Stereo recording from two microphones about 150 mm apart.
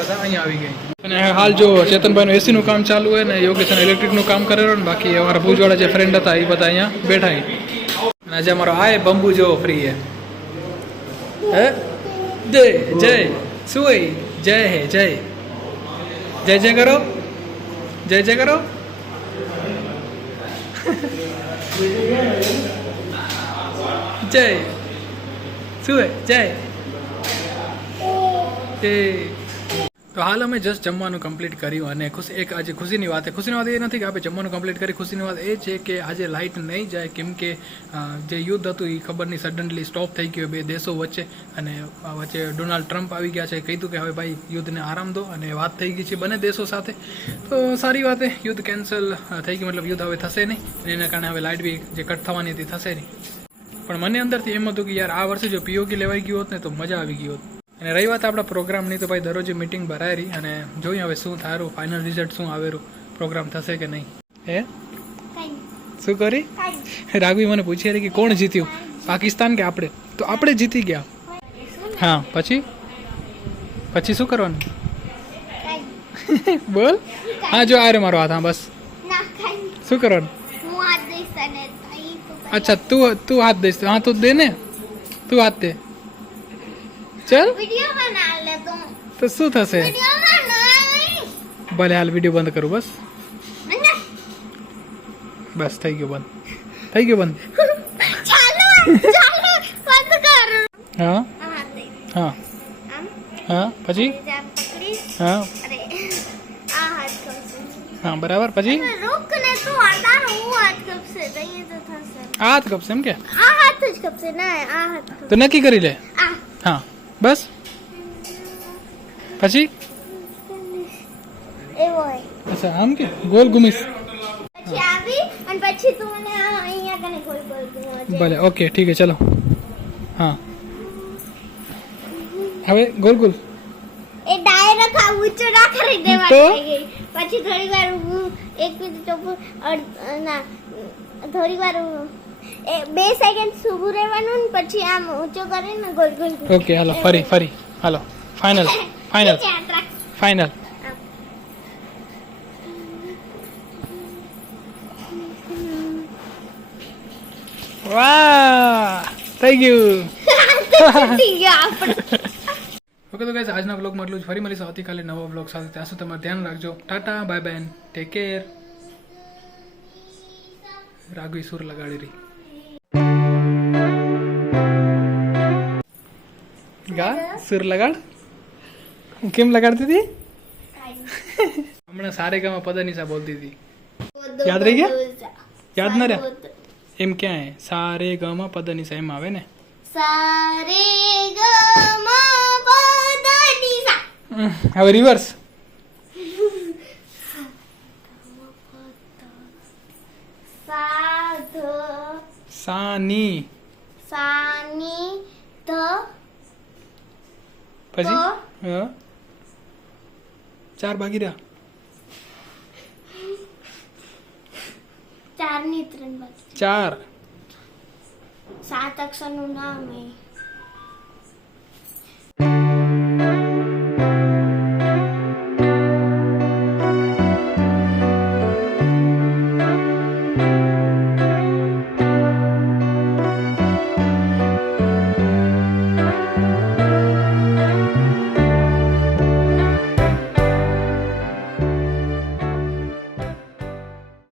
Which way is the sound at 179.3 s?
10° left (ahead or behind).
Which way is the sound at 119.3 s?
5° left (ahead or behind).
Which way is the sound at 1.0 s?
Centre (ahead or behind).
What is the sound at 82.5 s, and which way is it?
Speech, centre (ahead or behind).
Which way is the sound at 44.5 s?
15° left (ahead or behind).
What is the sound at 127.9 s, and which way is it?
Speech, 90° left.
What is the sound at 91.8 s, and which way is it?
A man's voice, centre (ahead or behind).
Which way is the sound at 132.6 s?
75° left (ahead or behind).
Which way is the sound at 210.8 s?
Centre (ahead or behind).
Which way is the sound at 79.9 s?
Centre (ahead or behind).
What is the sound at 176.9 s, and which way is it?
Speech, 10° right (ahead or behind).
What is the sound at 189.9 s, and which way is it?
Speech, 10° left (ahead or behind).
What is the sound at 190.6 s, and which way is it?
Child singing, 10° left (ahead or behind).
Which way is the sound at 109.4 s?
10° left (ahead or behind).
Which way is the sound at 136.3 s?
55° left (ahead or behind).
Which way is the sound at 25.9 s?
5° right (ahead or behind).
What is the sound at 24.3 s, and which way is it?
A man's voice, 5° right (ahead or behind).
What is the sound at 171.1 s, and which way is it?
A man's voice, 10° left (ahead or behind).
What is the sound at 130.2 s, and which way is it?
Speech, 90° left.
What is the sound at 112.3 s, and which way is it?
A child's voice, 5° right (ahead or behind).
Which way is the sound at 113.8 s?
10° left (ahead or behind).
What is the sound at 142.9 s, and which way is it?
A child's voice, 15° left (ahead or behind).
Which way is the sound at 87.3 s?
Centre (ahead or behind).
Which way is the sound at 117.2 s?
10° right (ahead or behind).